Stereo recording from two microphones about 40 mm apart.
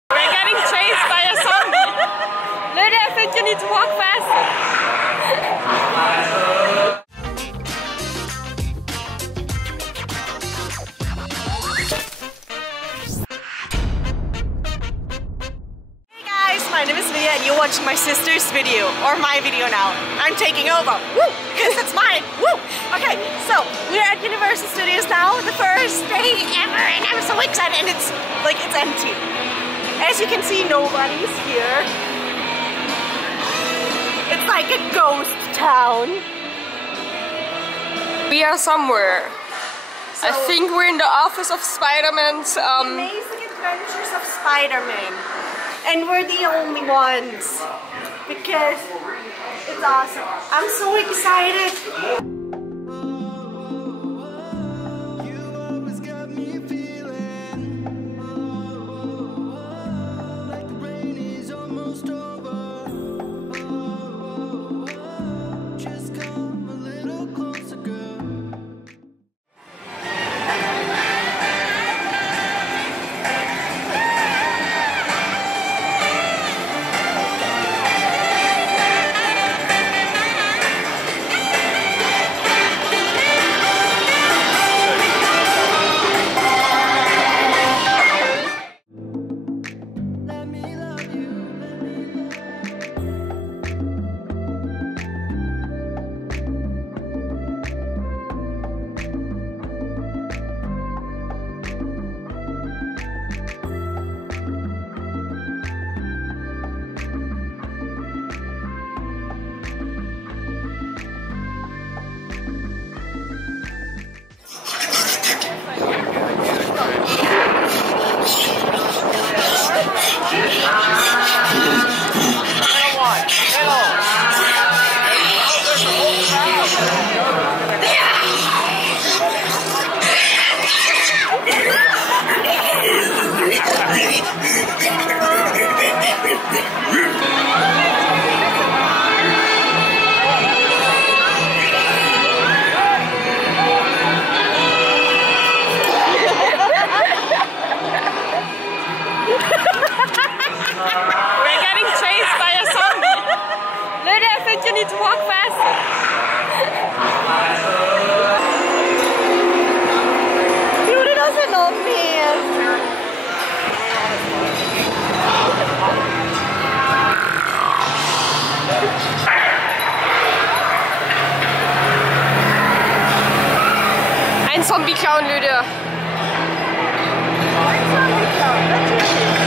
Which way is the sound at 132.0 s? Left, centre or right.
Centre.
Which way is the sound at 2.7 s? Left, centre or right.
Left.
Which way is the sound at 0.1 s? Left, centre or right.
Left.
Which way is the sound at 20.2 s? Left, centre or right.
Centre.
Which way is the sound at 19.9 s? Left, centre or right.
Left.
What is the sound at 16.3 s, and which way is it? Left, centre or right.
Speech, centre.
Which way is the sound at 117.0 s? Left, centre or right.
Centre.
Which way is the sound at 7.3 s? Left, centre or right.
Centre.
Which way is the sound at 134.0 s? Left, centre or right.
Centre.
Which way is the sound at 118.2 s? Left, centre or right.
Centre.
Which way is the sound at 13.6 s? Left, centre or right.
Centre.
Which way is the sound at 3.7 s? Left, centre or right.
Left.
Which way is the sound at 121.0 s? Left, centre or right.
Centre.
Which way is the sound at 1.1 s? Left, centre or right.
Left.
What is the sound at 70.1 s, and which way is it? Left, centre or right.
Music, centre.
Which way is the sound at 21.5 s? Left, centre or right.
Centre.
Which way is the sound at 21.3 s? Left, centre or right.
Centre.